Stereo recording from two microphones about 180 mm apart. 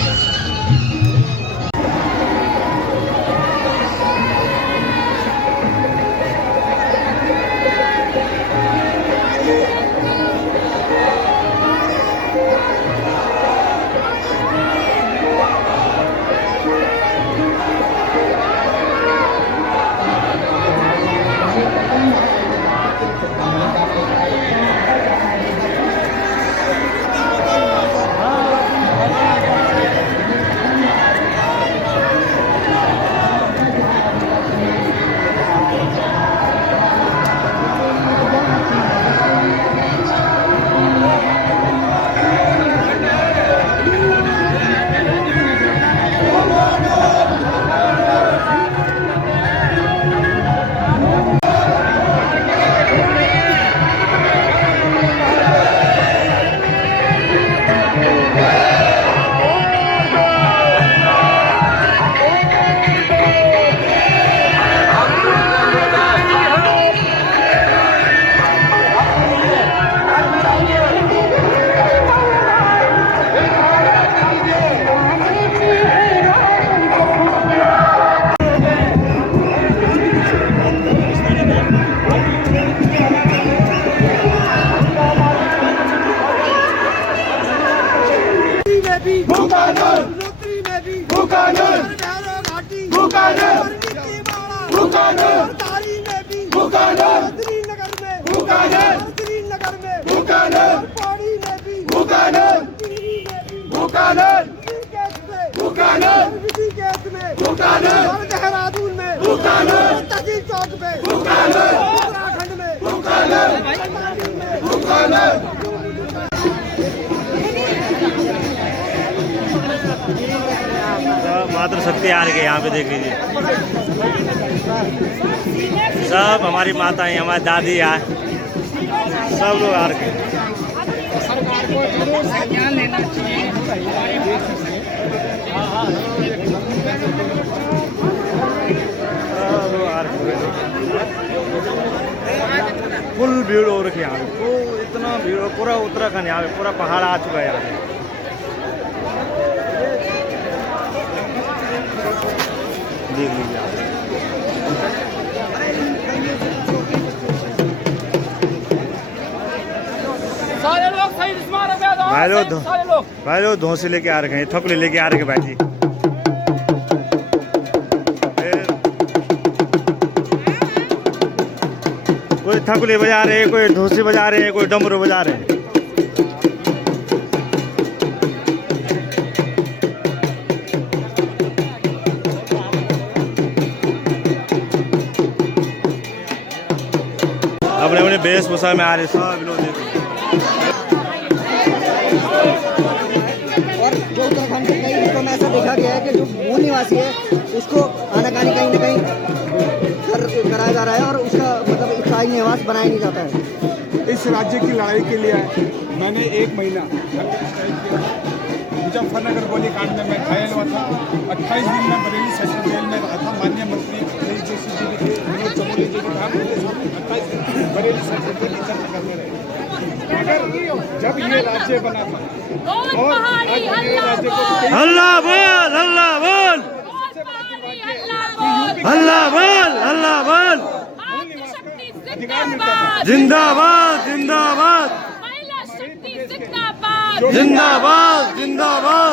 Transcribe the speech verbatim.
देहरादून में, तहसील चौक पे, उत्तराखंड में, मातृशक्ति आ रही है यहाँ पे, देख लीजिए सब हमारी माताएं, हमारी दादी आए, सब लोग आ रखे। सरकार को जरूर संज्ञान लेना चाहिए। फुल भीड़ हो रखी है यहाँ पे, तो इतना भीड़, पूरा उत्तराखंड यहाँ पे पूरा पहाड़ आ चुका है यहाँ पे। देख लीजिए आप, सारे लोग सही भाई लोग भाई लोग धोसे लेके आ रखे हैं, थपले लेके आ रखे भाई जी। कोई थपले बजा रहे हैं, कोई धोसे बजा रहे हैं, कोई डमरू बजा रहे हैं। अपने अपने वेशभूषा में आ रहे सब लोग। और जो उत्तराखंड के कई हिस्सों में ऐसा देखा गया है कि जो मूल निवासी है उसको आनाकानी कहीं ना कहीं कर, कराया जा रहा है और उसका मतलब स्थायी निवास बनाया नहीं जाता है। इस राज्य की लड़ाई के लिए मैंने एक महीना मुजफ्फरनगर गोलीकांड में मैं घायल हुआ था। अट्ठाईस दिन में बरेली सेक्टर जेल में रहा था। माननीय मंत्री जो सी जी भी थे मनोज चमोली जी के काम अट्ठाईस दिन बरेली सेक्टर जेल की चर्चा करते रहे। मगर जब ये राज्य बना था और आज ये राज्य को हल्ला बोल हल्ला बोल हल्ला बोल हल्ला बोल अधिकार मिलता था। जिंदाबाद जिंदाबाद जिंदाबाद जिंदाबाद।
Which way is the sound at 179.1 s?
70° left (ahead or behind).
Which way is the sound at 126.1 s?
Centre (ahead or behind).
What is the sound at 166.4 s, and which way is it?
Music, 5° right (ahead or behind).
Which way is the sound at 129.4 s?
5° left (ahead or behind).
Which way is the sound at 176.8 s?
5° right (ahead or behind).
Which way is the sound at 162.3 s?
Centre (ahead or behind).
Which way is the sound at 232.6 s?
Centre (ahead or behind).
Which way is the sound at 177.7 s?
15° left (ahead or behind).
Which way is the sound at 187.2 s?
Centre (ahead or behind).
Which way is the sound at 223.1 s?
Centre (ahead or behind).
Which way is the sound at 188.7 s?
15° left (ahead or behind).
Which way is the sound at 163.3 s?
15° left (ahead or behind).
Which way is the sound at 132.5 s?
65° left (ahead or behind).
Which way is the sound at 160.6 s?
Centre (ahead or behind).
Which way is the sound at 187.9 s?
10° right (ahead or behind).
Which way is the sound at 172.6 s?
10° left (ahead or behind).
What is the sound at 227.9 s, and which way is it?
Chatter, 5° left (ahead or behind).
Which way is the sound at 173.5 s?
20° left (ahead or behind).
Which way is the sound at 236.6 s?
Centre (ahead or behind).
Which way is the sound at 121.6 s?
Centre (ahead or behind).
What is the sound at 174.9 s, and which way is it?
Speech, 20° left (ahead or behind).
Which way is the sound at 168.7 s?
5° right (ahead or behind).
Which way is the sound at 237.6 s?
10° left (ahead or behind).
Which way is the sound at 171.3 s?
15° right (ahead or behind).